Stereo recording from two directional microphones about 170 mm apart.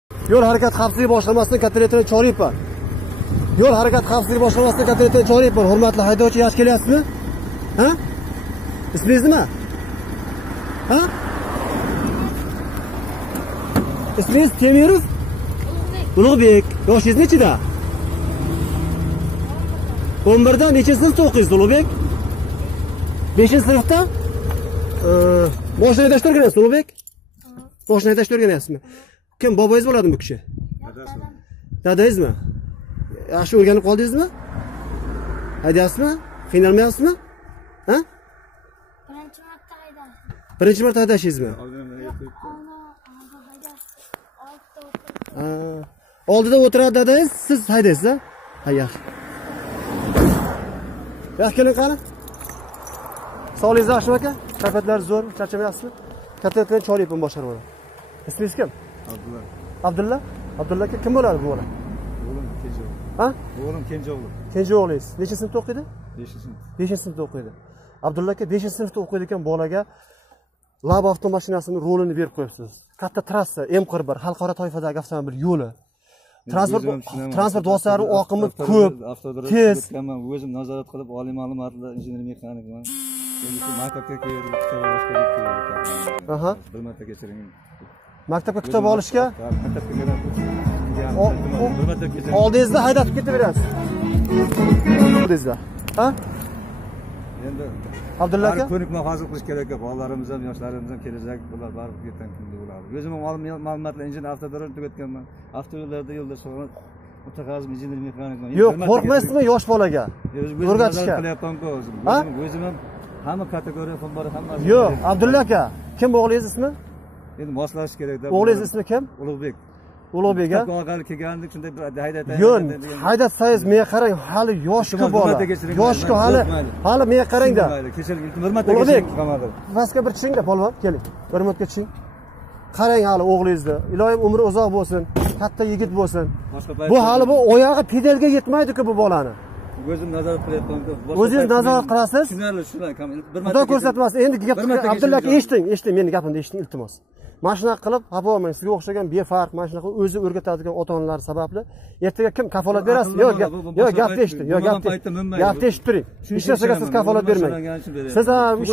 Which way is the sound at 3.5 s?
25° left (ahead or behind).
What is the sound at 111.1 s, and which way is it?
A man's voice, 10° left (ahead or behind).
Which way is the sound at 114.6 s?
10° right (ahead or behind).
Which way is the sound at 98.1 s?
5° right (ahead or behind).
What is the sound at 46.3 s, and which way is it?
Speech, 50° left (ahead or behind).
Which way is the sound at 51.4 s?
55° left (ahead or behind).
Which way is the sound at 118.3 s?
10° right (ahead or behind).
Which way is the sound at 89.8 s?
10° left (ahead or behind).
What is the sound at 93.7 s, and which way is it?
Music, 30° right (ahead or behind).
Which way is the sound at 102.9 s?
10° left (ahead or behind).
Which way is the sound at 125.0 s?
15° left (ahead or behind).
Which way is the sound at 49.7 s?
30° right (ahead or behind).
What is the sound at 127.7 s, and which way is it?
A man's voice, 20° left (ahead or behind).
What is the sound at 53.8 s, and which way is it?
Speech, 5° right (ahead or behind).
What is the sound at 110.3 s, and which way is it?
A man's voice, 10° left (ahead or behind).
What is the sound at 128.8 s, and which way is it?
Speech, 10° right (ahead or behind).